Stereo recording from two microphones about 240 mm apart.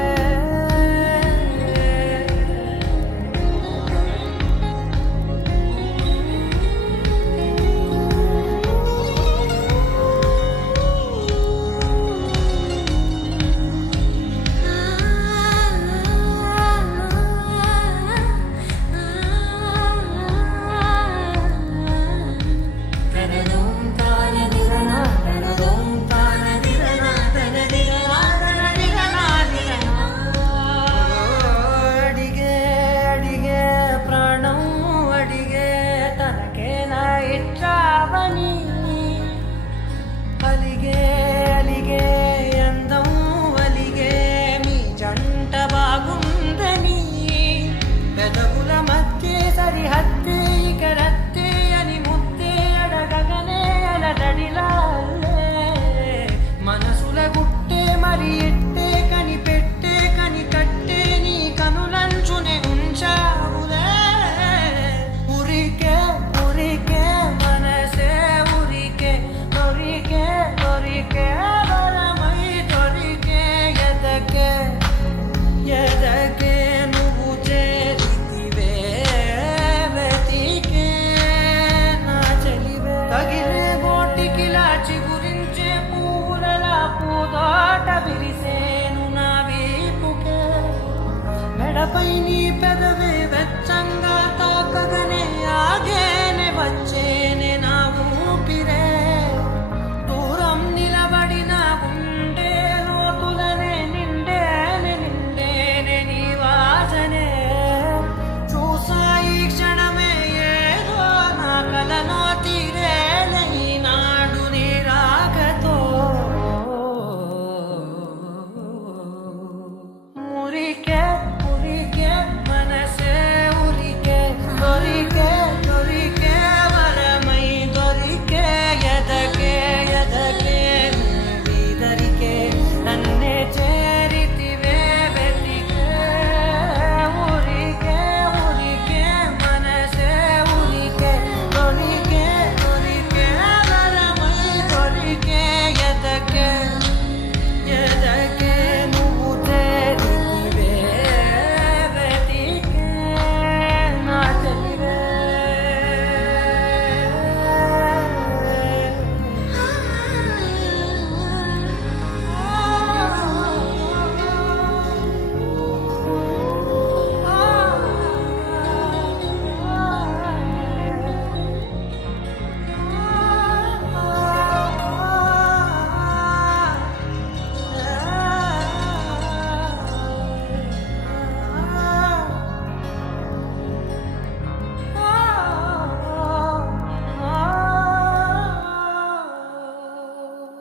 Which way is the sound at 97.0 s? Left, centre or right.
Right.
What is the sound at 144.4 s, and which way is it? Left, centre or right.
Music, centre.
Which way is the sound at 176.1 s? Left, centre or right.
Left.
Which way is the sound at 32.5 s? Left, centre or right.
Centre.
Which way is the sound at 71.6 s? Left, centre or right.
Centre.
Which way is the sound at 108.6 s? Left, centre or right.
Left.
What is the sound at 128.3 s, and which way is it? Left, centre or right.
Music, centre.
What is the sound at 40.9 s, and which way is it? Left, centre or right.
Music, right.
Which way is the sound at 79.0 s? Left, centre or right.
Centre.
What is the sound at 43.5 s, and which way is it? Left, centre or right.
Music, left.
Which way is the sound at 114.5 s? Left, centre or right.
Right.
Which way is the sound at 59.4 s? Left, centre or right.
Left.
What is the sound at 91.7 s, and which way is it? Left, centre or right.
Music, centre.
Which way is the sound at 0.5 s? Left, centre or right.
Centre.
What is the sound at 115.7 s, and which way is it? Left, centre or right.
Music, right.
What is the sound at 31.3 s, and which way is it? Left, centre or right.
Music, right.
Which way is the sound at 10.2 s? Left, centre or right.
Left.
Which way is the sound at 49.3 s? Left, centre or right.
Centre.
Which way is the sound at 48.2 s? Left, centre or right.
Right.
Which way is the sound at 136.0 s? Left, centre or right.
Centre.